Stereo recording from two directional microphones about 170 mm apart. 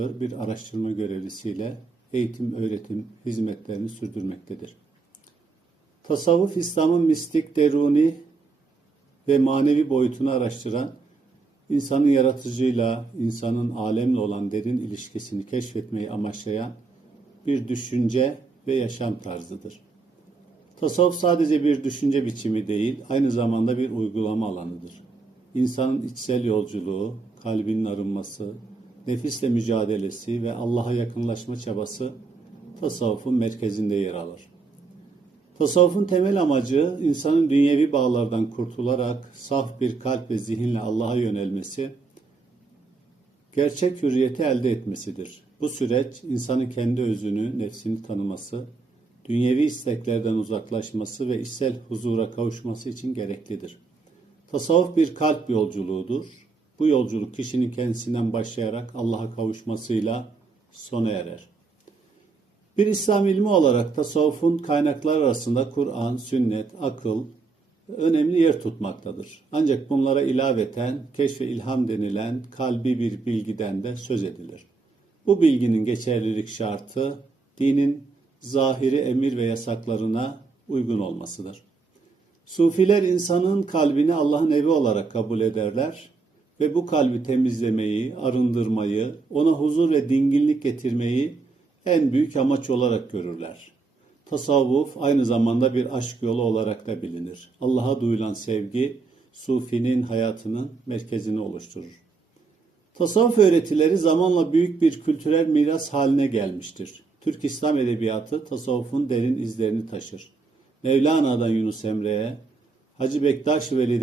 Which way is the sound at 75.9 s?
50° left (ahead or behind).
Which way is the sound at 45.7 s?
50° left (ahead or behind).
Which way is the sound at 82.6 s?
45° left (ahead or behind).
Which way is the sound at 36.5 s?
45° left (ahead or behind).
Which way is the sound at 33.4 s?
50° left (ahead or behind).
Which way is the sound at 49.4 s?
30° left (ahead or behind).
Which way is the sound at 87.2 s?
50° left (ahead or behind).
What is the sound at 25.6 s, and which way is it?
A man's voice, 35° left (ahead or behind).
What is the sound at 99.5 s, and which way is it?
A man's voice, 35° left (ahead or behind).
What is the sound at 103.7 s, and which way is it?
A man's voice, 35° left (ahead or behind).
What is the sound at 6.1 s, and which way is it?
Speech, 30° left (ahead or behind).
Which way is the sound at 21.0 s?
35° left (ahead or behind).